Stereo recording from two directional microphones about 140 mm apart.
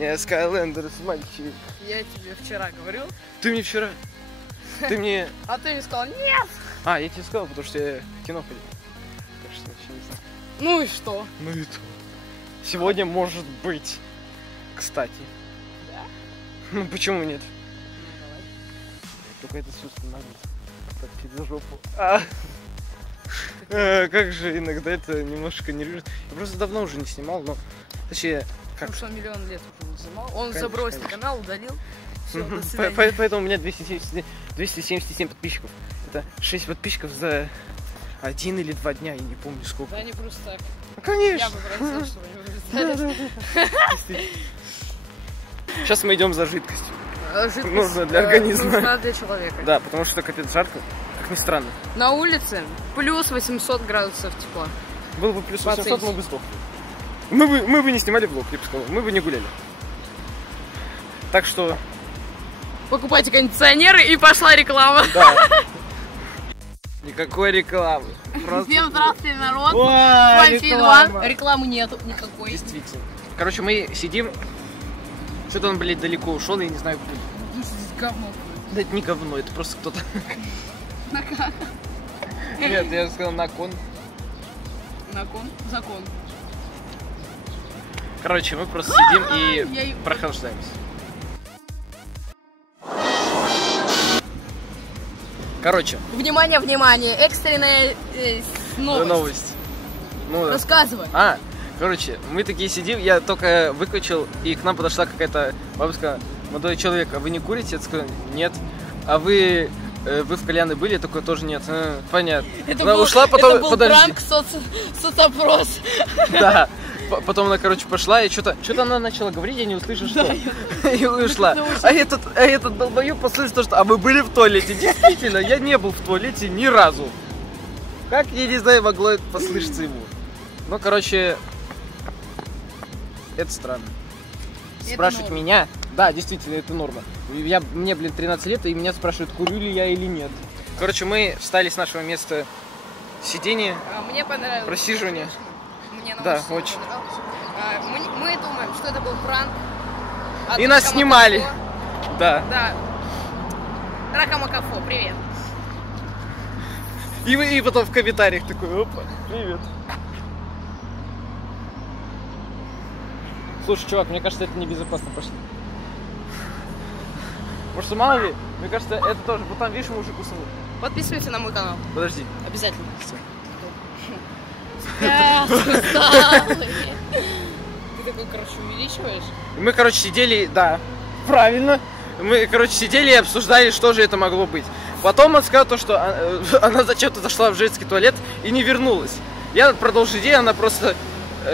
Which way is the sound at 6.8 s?
5° right (ahead or behind).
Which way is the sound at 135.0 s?
20° left (ahead or behind).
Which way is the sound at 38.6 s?
10° right (ahead or behind).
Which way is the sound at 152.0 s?
Centre (ahead or behind).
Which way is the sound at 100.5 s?
25° left (ahead or behind).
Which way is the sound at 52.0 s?
35° left (ahead or behind).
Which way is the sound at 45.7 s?
30° right (ahead or behind).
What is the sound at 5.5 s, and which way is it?
Speech, 25° right (ahead or behind).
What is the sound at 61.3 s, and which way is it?
Speech, 15° right (ahead or behind).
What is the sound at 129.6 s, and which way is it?
Speech, centre (ahead or behind).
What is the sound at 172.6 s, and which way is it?
Speech, 50° right (ahead or behind).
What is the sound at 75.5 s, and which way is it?
Speech, 15° right (ahead or behind).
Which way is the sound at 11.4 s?
5° right (ahead or behind).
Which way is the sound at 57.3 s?
25° right (ahead or behind).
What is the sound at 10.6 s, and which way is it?
Speech, 35° right (ahead or behind).